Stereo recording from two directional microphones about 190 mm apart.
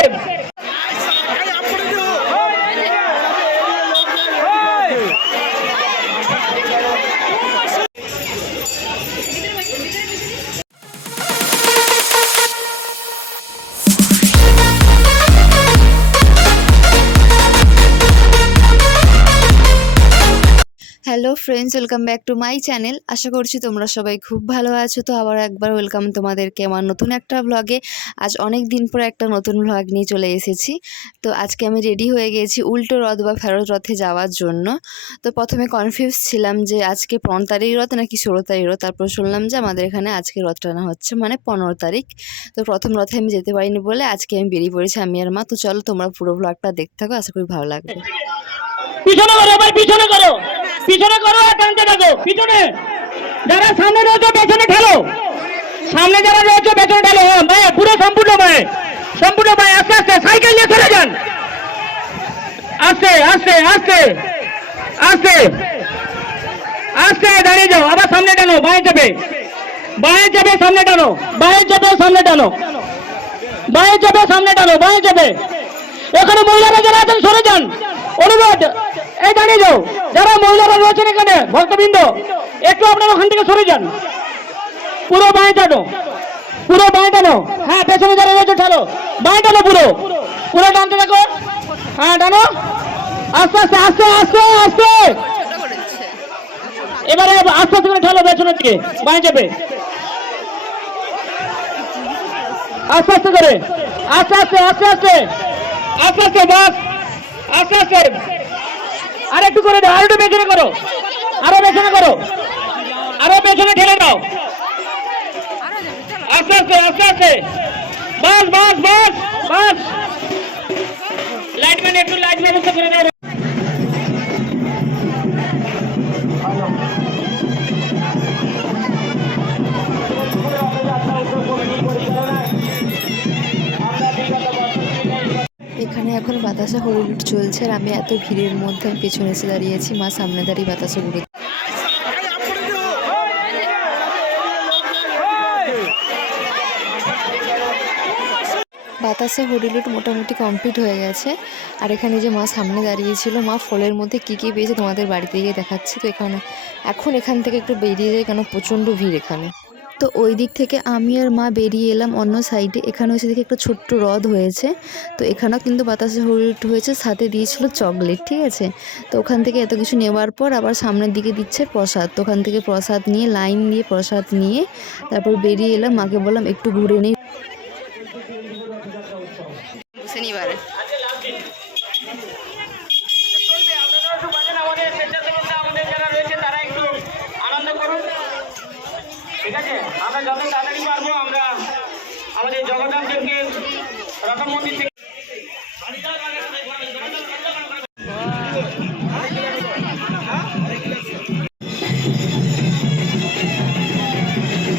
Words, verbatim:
Hello friends, welcome back to my channel. আশা করছি তোমরা সবাই খুব ভালো আছো। তো আবার একবার ওয়েলকাম তোমাদেরকে আমার নতুন একটা ব্লগে। আজ অনেক দিন পর একটা নতুন ব্লগ নিয়ে চলে এসেছি। তো আজকে আমি রেডি হয়ে গিয়েছি উল্টো রথ বা ফেরত রথে যাওয়ার জন্য। তো প্রথমে কনফিউজ ছিলাম যে আজকে পনেরো তারিখ রথ নাকি ষোলো তারিখ রথ। তারপর শুনলাম যে আমাদের এখানে আজকে রথ টানা হচ্ছে, মানে পনেরো তারিখ। তো প্রথম রথে আমি যেতে পারিনি বলে আজকে আমি বেরিয়ে পড়েছি আমি আর মা। তো চলো তোমরা পুরো ব্লগটা দেখতে থাকো, আশা করি ভালো লাগবে। পিছনে করো ভাই, পিছনে করো, পিছনে করো, টানতে থাকো। পিছনে যারা সামনে রয়েছে পেছনে ঠেলো, সামনে যারা রয়েছে পেছনে ঠেলো। হ্যাঁ ভাই, পুরো সম্পূর্ণ ভাই, সম্পূর্ণ ভাই। আস্তে আস্তে সাইকেল নিয়ে চলে যান, আস্তে আস্তে আস্তে আস্তে আস্তে দাঁড়িয়ে যাও। আবার সামনে টানো, বাঁয়ে চেপে, বাঁয়ে চেপে সামনে টানো, বাঁয়ে চেপে সামনে টানো, বাঁয়ে চেপে সামনে টানো, বাঁয়ে চেপে। এখানে মহিলারা যারা আছেন সরে যান, অনুরোধ এই দাঁড়িয়ে যাও। যারা মহিলারা রয়েছেন এখানে ভক্তবৃন্দ, একটু আপনারা ওখান থেকে সরে যান। পুরো বাঁয়ে টানো, পুরো বাঁয়ে টানো। হ্যাঁ, পেছনে যারা রয়েছে ঠালো, বাঁয়ে টানো, পুরো পুরো টানতে থাকো। হ্যাঁ টানো, আস্তে আস্তে আস্তে আস্তে আস্তে। এবারে আস্তে আস্তে করে ঠালো পেছনের দিকে, বাঁয়ে যাবে। আস্তে আস্তে করে, আস্তে আস্তে আস্তে আস্তে আস্তে আস্তে বাস, আস্তে আস্তে। আর একটু করে দাও, আর একটু পেছনে করো, আরো পেছনে করো, আরো পেছনে ঠেলে দাও। আস্তে আস্তে আস্তে আস্তে বাস বাস বাস বাস। লাইটম্যান একটু লাইট ব্যবস্থা করে দাও। এখানে এখন বাতাসা হুড়ুহুড় চলছে আর আমি এত ভিড়ের মধ্যে আমি পেছনে এসে দাঁড়িয়েছি, মা সামনে দাঁড়িয়ে বাতাসা হুড়ুহুড়। বাতাসা হুড়ুহুড় মোটামুটি কমপ্লিট হয়ে গেছে। আর এখানে যে মা সামনে দাঁড়িয়েছিল, মা ফলের মধ্যে কী কী পেয়েছে তোমাদের বাড়িতে গিয়ে দেখাচ্ছি। তো এখানে এখন এখান থেকে একটু বেরিয়ে যায়, কেন প্রচণ্ড ভিড় এখানে। তো ওই দিক থেকে আমি আর মা বেরিয়ে এলাম অন্য সাইডে। এখানে হচ্ছে দেখে একটা ছোট্ট হ্রদ হয়েছে। তো এখানেও কিন্তু বাতাসা হুড়ুহুড় হয়েছে, সাথে দিয়েছিল চকলেট, ঠিক আছে। তো ওখান থেকে এত কিছু নেওয়ার পর আবার সামনের দিকে দিচ্ছে প্রসাদ। তো ওখান থেকে প্রসাদ নিয়ে লাইন দিয়ে প্রসাদ নিয়ে তারপর বেরিয়ে এলাম। মাকে বললাম একটু ঘুরে নেই। ঠিক আছে, আমরা যত তাড়াতাড়ি পারবো আমরা আমাদের জগন্নাথ দেবকে রথ মন্দির থেকে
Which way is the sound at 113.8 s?
35° right (ahead or behind).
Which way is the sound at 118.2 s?
35° right (ahead or behind).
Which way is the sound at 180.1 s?
Centre (ahead or behind).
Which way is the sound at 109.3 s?
10° left (ahead or behind).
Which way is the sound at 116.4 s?
35° right (ahead or behind).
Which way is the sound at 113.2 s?
25° right (ahead or behind).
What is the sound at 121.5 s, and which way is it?
A man's voice, 60° right (ahead or behind).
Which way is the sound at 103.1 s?
15° right (ahead or behind).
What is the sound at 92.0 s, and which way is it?
A man's voice, 15° right (ahead or behind).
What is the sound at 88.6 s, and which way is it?
A man's voice, 20° right (ahead or behind).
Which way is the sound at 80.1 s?
15° left (ahead or behind).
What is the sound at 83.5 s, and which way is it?
A man's voice, 5° right (ahead or behind).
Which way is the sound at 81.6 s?
10° right (ahead or behind).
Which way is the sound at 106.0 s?
35° right (ahead or behind).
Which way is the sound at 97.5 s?
20° right (ahead or behind).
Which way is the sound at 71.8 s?
25° right (ahead or behind).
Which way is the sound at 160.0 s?
45° left (ahead or behind).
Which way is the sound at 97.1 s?
20° right (ahead or behind).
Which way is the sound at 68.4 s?
5° left (ahead or behind).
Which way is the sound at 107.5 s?
40° right (ahead or behind).